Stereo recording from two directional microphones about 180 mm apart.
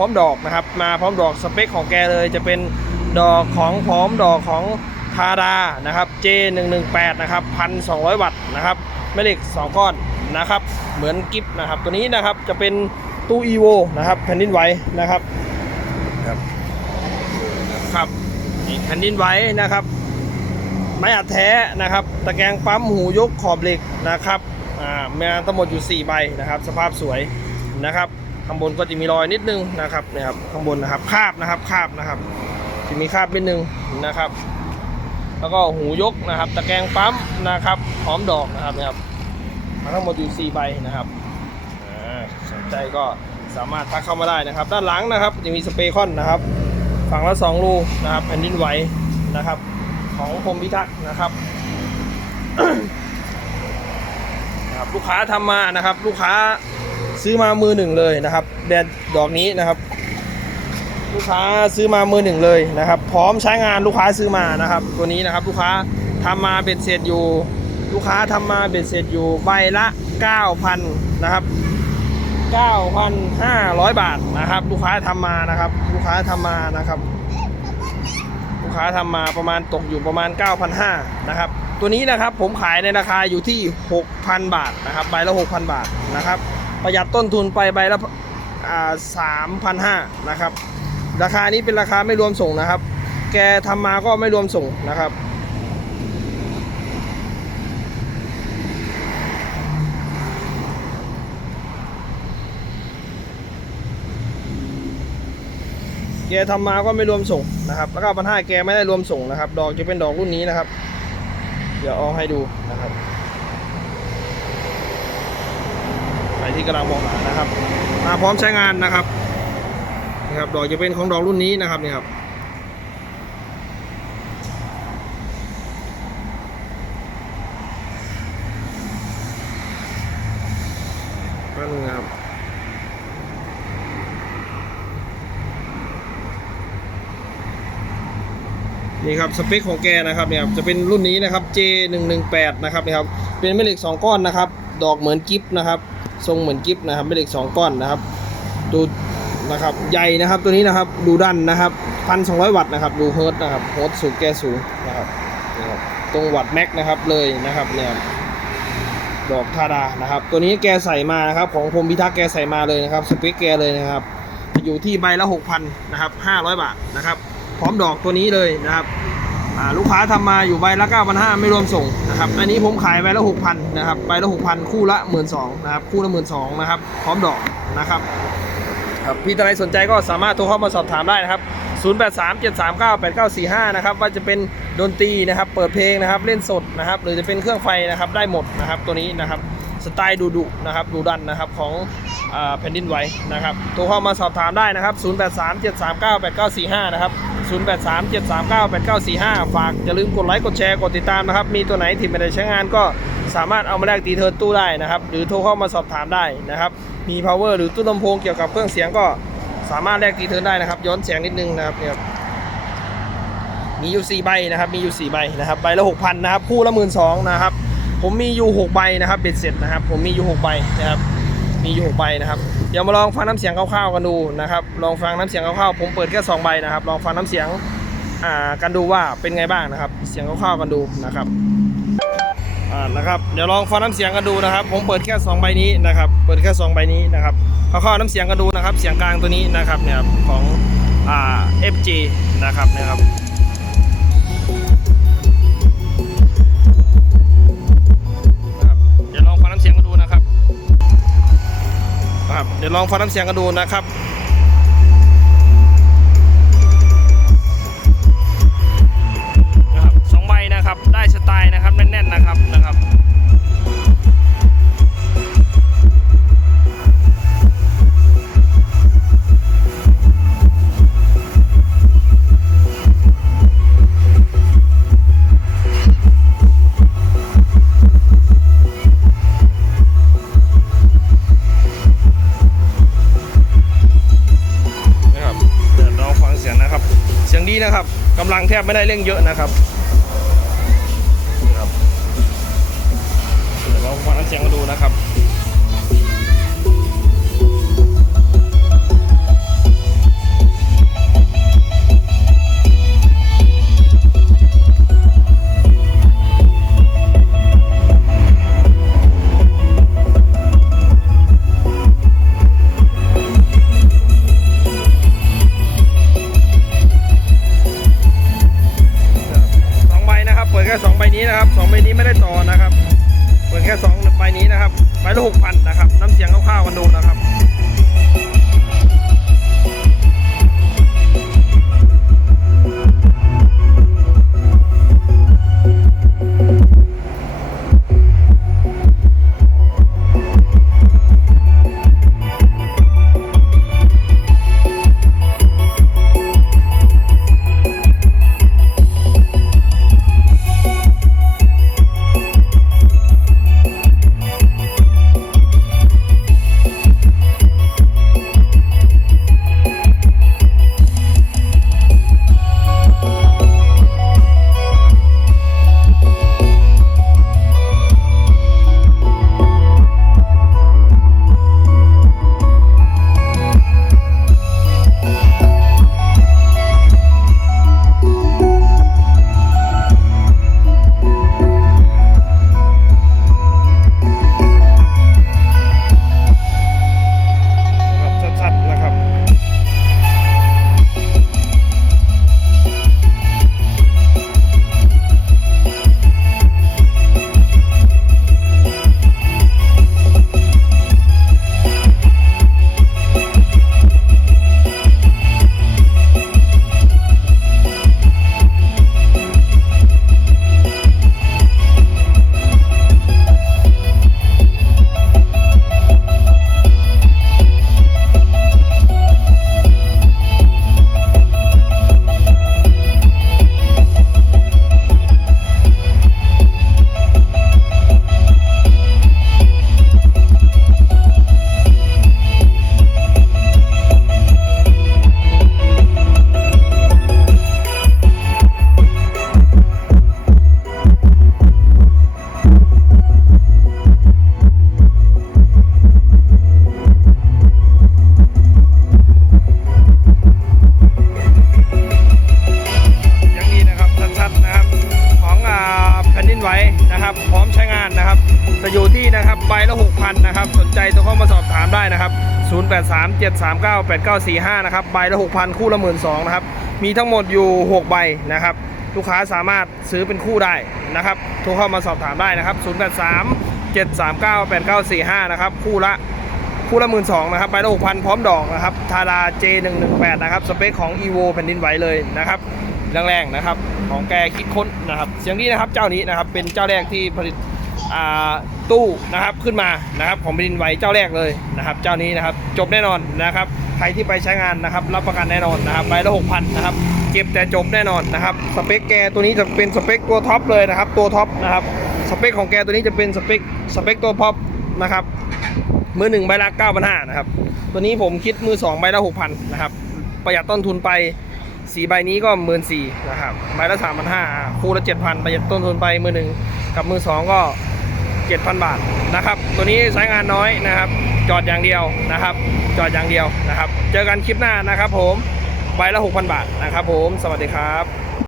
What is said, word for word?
พร้อมดอกนะครับมาพร้อมดอกสเปคของแกเลยจะเป็นดอกของพร้อมดอกของทาดานะครับ เจ หนึ่งหนึ่งแปด นะครับ หนึ่งพันสองร้อย วัตต์นะครับแม่เหล็กสองก้อนนะครับเหมือนกิฟนะครับตัวนี้นะครับจะเป็นตู้ อี โว นะครับแผ่นดินไหวนะครับครับครับแผ่นดินไหวนะครับไม้อัดแท้นะครับตะแกรงปั๊มหูยกขอบเหล็กนะครับอ่ามีทั้งหมดอยู่สี่ใบนะครับสภาพสวยนะครับข้างบนก็จะมีรอยนิดนึงนะครับเนี่ยครับข้างบนนะครับคาบนะครับคาบนะครับจะมีคาบนิดนึงนะครับแล้วก็หูยกนะครับตะแกรงปั๊มนะครับพร้อมดอกนะครับเนี่ยครับทั้งหมดอยู่สี่ใบนะครับสนใจก็สามารถทักเข้ามาได้นะครับด้านหลังนะครับจะมีสเปรย์คอนนะครับฝั่งละสองรูนะครับแผ่นดินไหวนะครับของพรหมพิทักษ์นะครับนะครับลูกค้าทำมานะครับลูกค้าซื้อมามือหนึ่งเลยนะครับแบรนด์ดอกนี้นะครับลูกค้าซื้อมามือหนึ่งเลยนะครับพร้อมใช้งานลูกค้าซื้อมานะครับตัวนี้นะครับลูกค้าทำมาเบ็ดเสร็จอยู่ลูกค้าทำมาเบ็ดเสร็จอยู่ใบละ เก้าพัน นะครับ เก้าพันห้าร้อย บาทนะครับลูกค้าทำมานะครับลูกค้าทำมานะครับลูกค้าทำมาประมาณตกอยู่ประมาณ เก้าพันห้าร้อย นะครับตัวนี้นะครับผมขายในราคาอยู่ที่ หกพัน บาทนะครับใบละ หกพัน บาทนะครับประหยัดต้นทุนไปใบละอ่า สามพันห้าร้อย นะครับราคานี้เป็นราคาไม่รวมส่งนะครับแกทำมาก็ไม่รวมส่งนะครับแกทำมาก็ไม่รวมส่งนะครับแล้วก็พันห้าแกไม่ได้รวมส่งนะครับดอกจะเป็นดอกรุ่นนี้นะครับเดี๋ยวเอาให้ดูนะครับใครที่กำลังมองหานะครับมาพร้อมใช้งานนะครับนะครับดอกจะเป็นของดอกรุ่นนี้นะครับนี่ครับก็นี่ครับนี่ครับสเปคของแกนะครับเนี่ยจะเป็นรุ่นนี้นะครับ เจ หนึ่งหนึ่งแปด นะครับนี่ครับเป็นแม่เหล็กสองก้อนนะครับดอกเหมือนกิฟนะครับทรงเหมือนกิฟนะครับแม่เหล็กสองก้อนนะครับดูนะครับใหญ่นะครับตัวนี้นะครับดูดันนะครับ หนึ่งพันสองร้อย วัตต์นะครับดูเฮิร์ตนะครับเฮิร์ตสูงแกสูงนะครับตรงวัตต์แม็กนะครับเลยนะครับเนี่ยดอกทาดานะครับตัวนี้แกใส่มานะครับของพรหมพิทักษ์แกใส่มาเลยนะครับสเปคแกเลยนะครับอยู่ที่ใบละ หกพัน นะครับห้าร้อย บาทนะครับพร้อมดอกตัวนี้เลยนะครับลูกค้าทำมาอยู่ใบละ เก้าพันห้าร้อย ไม่รวมส่งนะครับอันนี้ผมขายใบละ หกพัน นะครับใบละ หกพัน คู่ละ หนึ่งหมื่นสองพัน นะครับคู่ละ หนึ่งหมื่นสองพัน นะครับพร้อมดอกนะครับครับพี่ท่านใดสนใจก็สามารถโทรเข้ามาสอบถามได้นะครับศูนย์ แปด สาม เจ็ด สาม เก้า แปด เก้า สี่ ห้านะครับว่าจะเป็นดนตรีนะครับเปิดเพลงนะครับเล่นสดนะครับหรือจะเป็นเครื่องไฟนะครับได้หมดนะครับตัวนี้นะครับสไตล์ดุดุนะครับดูดันนะครับของแผ่นดินไหวนะครับโทรเข้ามาสอบถามได้นะครับศูนย์ แปด สาม เจ็ด สาม เก้า แปด เก้า สี่ ห้านะครับศูนย์ แปด สาม เจ็ด สาม เก้า แปด เก้า สี่ ห้าฝากอย่าลืมกดไลค์กดแชร์กดติดตามนะครับมีตัวไหนที่ไม่ได้ใช้งานก็สามารถเอามาแลกตีเทิร์นตู้ได้นะครับหรือโทรเข้ามาสอบถามได้นะครับมี power หรือตู้ลำโพงเกี่ยวกับเครื่องเสียงก็สามารถแลกตีเทิร์นได้นะครับย้อนเสียงนิดนึงนะครับเนี่ยมีอยู่สี่ใบนะครับมีอยู่สี่ใบนะครับใบละ หกพัน นะครับคู่ละ หนึ่งหมื่นสองพัน นะครับผมมีอยู่หกใบนะครับเบ็ดเสร็จนะครับผมมีอยู่หกใบนะครับมีอยู่หกใบนะครับเดี๋ยวมาลองฟังน้ำเสียงคร่าวๆกันดูนะครับลองฟังน้ำเสียงคร่าวๆผมเปิดแค่สองใบนะครับลองฟังน้ำเสียงอ่ากันดูว่าเป็นไงบ้างนะครับเสียงคร่าวๆกันดูนะครับอ่านะครับเดี๋ยวลองฟังน้ำเสียงกันดูนะครับผมเปิดแค่สองใบนี้นะครับเปิดแค่สองใบนี้นะครับคร่าวๆน้ำเสียงกันดูนะครับเสียงกลางตัวนี้นะครับเนี่ยของอ่า เอฟ จี นะครับนะครับเดี๋ยวลองฟังน้ำเสียงกันดูนะครับเดี๋ยวลองฟังน้ำเสียงกันดูนะครับนะครับสองใบนะครับได้สไตล์นะครับแน่นๆนะครับนะครับ นะครับกำลังแทบไม่ได้เร่งเยอะนะครับครับเดี๋ยวเราฟังเสียงมาดูนะครับแค่สองใบนี้นะครับสองใบนี้ไม่ได้ต่อนะครับเปิดแค่สองใบนี้นะครับใบละหกพันนะครับน้ำเสียงคร่าวๆกันดูนะครับพร้อมใช้งานนะครับจะอยู่ที่นะครับใบละหกพันนะครับสนใจโทรเข้ามาสอบถามได้นะครับศูนย์ แปด สาม เจ็ด สาม เก้า แปด เก้า สี่ ห้านะครับใบละหกพันคู่ละ หนึ่งหมื่นสองพัน นะครับมีทั้งหมดอยู่หกใบนะครับลูกค้าสามารถซื้อเป็นคู่ได้นะครับโทรเข้ามาสอบถามได้นะครับศูนย์ แปด สาม เจ็ด สาม เก้า แปด เก้า สี่ ห้านะครับคู่ละคู่ละ หนึ่งหมื่นสองพัน นะครับใบละหกพันพร้อมดอกนะครับทารา เจ หนึ่งหนึ่งแปด นะครับสเปคของ อี โว แผ่นดินไหวเลยนะครับแรงๆนะครับของแกคิดค้นนะครับเสียงนี้นะครับเจ้านี้นะครับเป็นเจ้าแรกที่ผลิตตู้นะครับขึ้นมานะครับของแผ่นดินไหวเจ้าแรกเลยนะครับเจ้านี้นะครับจบแน่นอนนะครับใครที่ไปใช้งานนะครับรับประกันแน่นอนนะครับใบละหกพันนะครับเก็บแต่จบแน่นอนนะครับสเปคแกตัวนี้จะเป็นสเปคตัวท็อปเลยนะครับตัวท็อปนะครับสเปคของแกตัวนี้จะเป็นสเปคสเปคตัวท็อปนะครับมือหนึ่งใบละเก้าพันห้านะครับตัวนี้ผมคิดมือสองใบละหกพันนะครับประหยัดต้นทุนไปสีใบนี้ก็หมื่นสี่นะครับใบละสามพันห้าคู่ละเจ็ดพันประหยัดต้นทุนไปมือหนึ่งกับมือสองก็เจ็ดพันบาทนะครับตัวนี้ใช้งานน้อยนะครับจอดอย่างเดียวนะครับจอดอย่างเดียวนะครับเจอกันคลิปหน้านะครับผมใบละหกพันบาทนะครับผมสวัสดีครับ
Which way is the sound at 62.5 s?
10° left (ahead or behind).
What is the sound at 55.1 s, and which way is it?
Speech, 5° left (ahead or behind).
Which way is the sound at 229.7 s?
Centre (ahead or behind).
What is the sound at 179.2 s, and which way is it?
Speech, 25° left (ahead or behind).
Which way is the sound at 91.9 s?
20° left (ahead or behind).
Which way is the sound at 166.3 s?
5° right (ahead or behind).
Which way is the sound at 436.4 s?
10° left (ahead or behind).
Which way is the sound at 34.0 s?
Centre (ahead or behind).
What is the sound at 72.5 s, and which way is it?
Speech, 25° left (ahead or behind).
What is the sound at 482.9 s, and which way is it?
Speech, 5° left (ahead or behind).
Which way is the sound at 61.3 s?
25° right (ahead or behind).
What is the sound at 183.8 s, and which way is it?
Speech, 10° left (ahead or behind).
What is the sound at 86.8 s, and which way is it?
Speech, 20° left (ahead or behind).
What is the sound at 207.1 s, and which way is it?
Speech, 15° left (ahead or behind).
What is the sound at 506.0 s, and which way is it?
Speech, 25° left (ahead or behind).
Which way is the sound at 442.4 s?
Centre (ahead or behind).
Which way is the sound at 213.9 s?
Centre (ahead or behind).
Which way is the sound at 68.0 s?
15° left (ahead or behind).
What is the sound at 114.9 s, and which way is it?
Vehicle, 45° left (ahead or behind).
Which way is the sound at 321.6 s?
10° left (ahead or behind).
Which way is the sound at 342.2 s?
5° left (ahead or behind).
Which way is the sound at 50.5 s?
5° left (ahead or behind).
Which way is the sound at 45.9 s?
10° left (ahead or behind).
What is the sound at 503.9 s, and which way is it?
Speech, 30° left (ahead or behind).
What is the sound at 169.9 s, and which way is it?
Speech, 15° left (ahead or behind).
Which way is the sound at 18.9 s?
10° left (ahead or behind).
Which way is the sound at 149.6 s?
10° left (ahead or behind).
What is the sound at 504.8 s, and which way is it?
Speech, 15° left (ahead or behind).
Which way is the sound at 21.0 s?
25° left (ahead or behind).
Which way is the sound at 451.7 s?
10° left (ahead or behind).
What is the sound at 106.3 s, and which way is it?
Speech, 25° left (ahead or behind).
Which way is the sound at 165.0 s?
20° left (ahead or behind).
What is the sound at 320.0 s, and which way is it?
Music, 10° left (ahead or behind).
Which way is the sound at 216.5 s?
25° left (ahead or behind).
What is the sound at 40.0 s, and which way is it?
Speech, 15° left (ahead or behind).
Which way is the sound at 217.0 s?
5° left (ahead or behind).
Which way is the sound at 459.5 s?
Centre (ahead or behind).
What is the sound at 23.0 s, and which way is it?
Speech, 20° left (ahead or behind).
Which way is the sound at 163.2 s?
35° left (ahead or behind).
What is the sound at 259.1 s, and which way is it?
Music, 10° left (ahead or behind).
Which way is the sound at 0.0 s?
5° left (ahead or behind).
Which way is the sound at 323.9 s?
15° left (ahead or behind).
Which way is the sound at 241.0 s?
10° left (ahead or behind).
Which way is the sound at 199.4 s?
20° right (ahead or behind).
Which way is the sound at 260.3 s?
Centre (ahead or behind).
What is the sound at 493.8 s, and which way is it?
Speech, 20° left (ahead or behind).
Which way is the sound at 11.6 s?
Centre (ahead or behind).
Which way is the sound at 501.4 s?
10° left (ahead or behind).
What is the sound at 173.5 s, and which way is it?
Speech, 15° left (ahead or behind).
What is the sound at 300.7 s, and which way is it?
Music, centre (ahead or behind).